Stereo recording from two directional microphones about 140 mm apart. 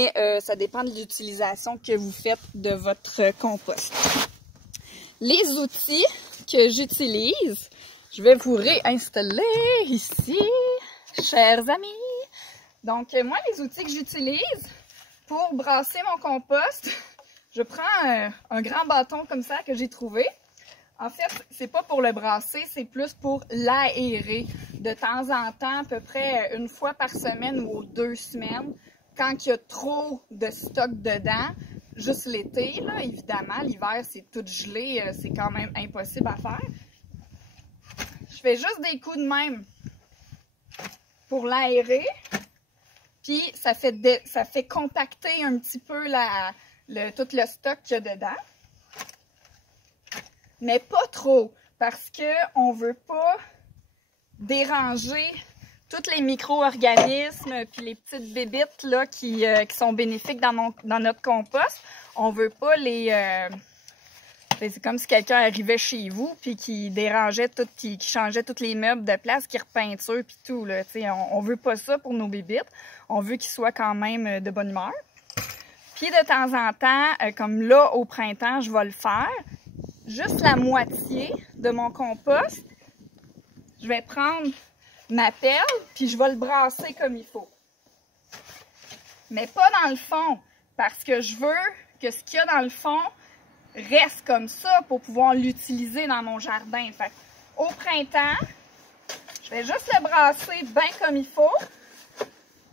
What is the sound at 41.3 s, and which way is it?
A woman's voice, 25° left (ahead or behind).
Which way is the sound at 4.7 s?
50° left (ahead or behind).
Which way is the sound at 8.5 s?
25° left (ahead or behind).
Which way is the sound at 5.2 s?
35° left (ahead or behind).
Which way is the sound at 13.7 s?
25° left (ahead or behind).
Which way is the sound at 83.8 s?
10° left (ahead or behind).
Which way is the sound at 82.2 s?
Centre (ahead or behind).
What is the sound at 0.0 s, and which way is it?
Speech, 25° left (ahead or behind).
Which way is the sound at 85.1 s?
25° left (ahead or behind).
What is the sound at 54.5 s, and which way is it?
A woman's voice, 25° left (ahead or behind).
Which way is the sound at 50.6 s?
20° left (ahead or behind).